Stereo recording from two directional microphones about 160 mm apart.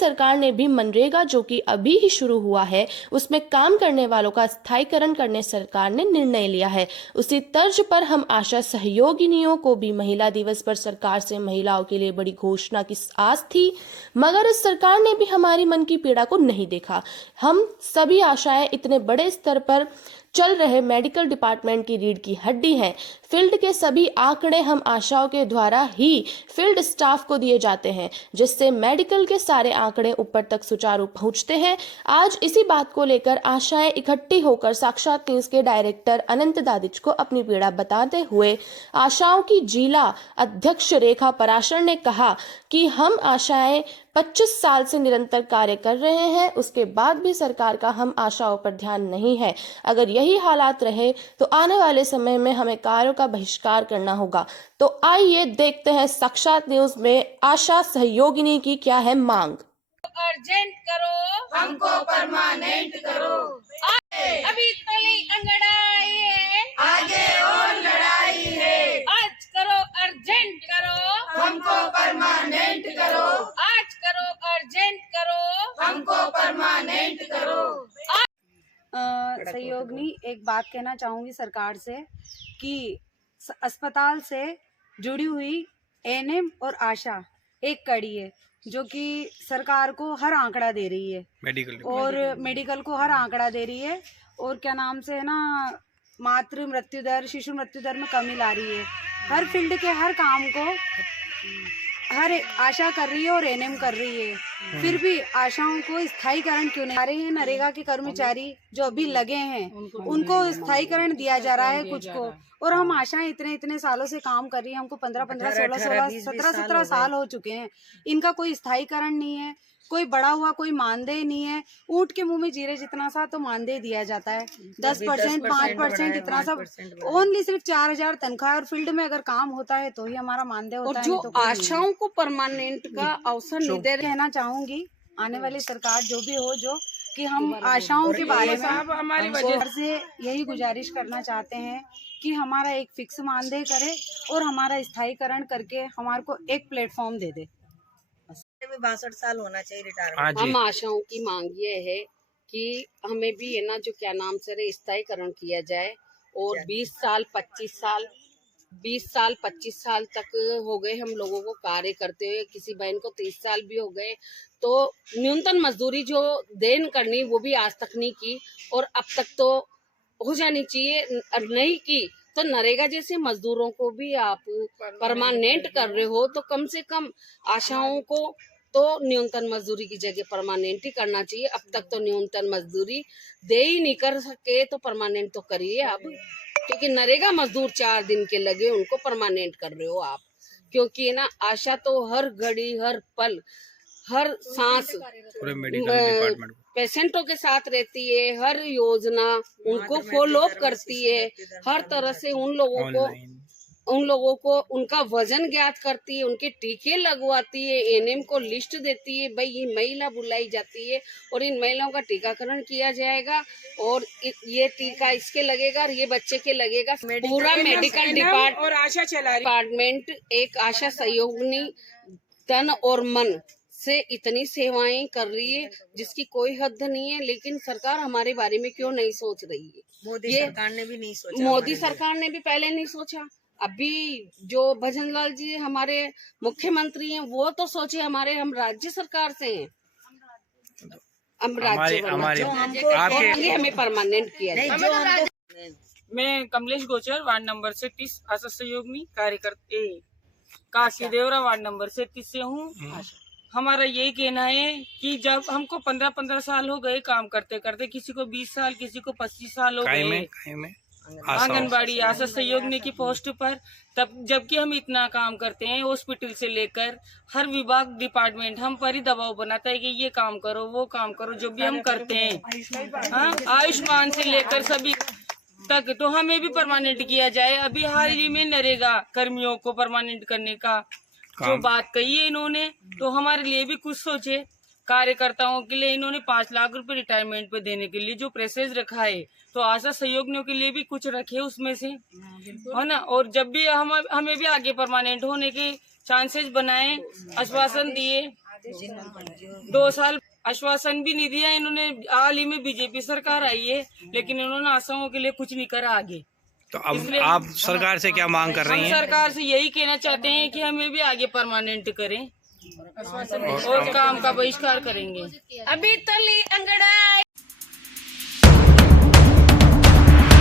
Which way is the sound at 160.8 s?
40° left (ahead or behind).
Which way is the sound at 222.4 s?
40° left (ahead or behind).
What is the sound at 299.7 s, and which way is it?
Speech, 35° left (ahead or behind).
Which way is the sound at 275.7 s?
40° left (ahead or behind).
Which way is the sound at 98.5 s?
15° right (ahead or behind).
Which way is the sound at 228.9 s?
40° left (ahead or behind).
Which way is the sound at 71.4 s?
15° left (ahead or behind).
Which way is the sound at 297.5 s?
40° left (ahead or behind).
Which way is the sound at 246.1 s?
5° left (ahead or behind).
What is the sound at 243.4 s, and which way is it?
A woman's voice, 40° left (ahead or behind).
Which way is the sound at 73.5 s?
5° left (ahead or behind).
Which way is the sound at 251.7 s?
40° left (ahead or behind).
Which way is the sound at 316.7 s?
10° right (ahead or behind).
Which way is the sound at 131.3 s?
Centre (ahead or behind).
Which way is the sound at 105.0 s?
35° left (ahead or behind).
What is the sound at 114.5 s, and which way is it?
Speech, 40° left (ahead or behind).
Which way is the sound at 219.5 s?
35° left (ahead or behind).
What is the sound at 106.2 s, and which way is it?
Speech, 35° left (ahead or behind).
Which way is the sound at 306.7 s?
Centre (ahead or behind).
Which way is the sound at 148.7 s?
80° left.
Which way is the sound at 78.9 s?
40° left (ahead or behind).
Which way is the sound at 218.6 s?
75° left (ahead or behind).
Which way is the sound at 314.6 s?
40° left (ahead or behind).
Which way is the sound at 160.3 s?
40° left (ahead or behind).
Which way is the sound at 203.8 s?
40° left (ahead or behind).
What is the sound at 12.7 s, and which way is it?
A woman's voice, 35° right (ahead or behind).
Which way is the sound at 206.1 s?
40° left (ahead or behind).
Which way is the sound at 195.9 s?
40° left (ahead or behind).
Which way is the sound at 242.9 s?
5° left (ahead or behind).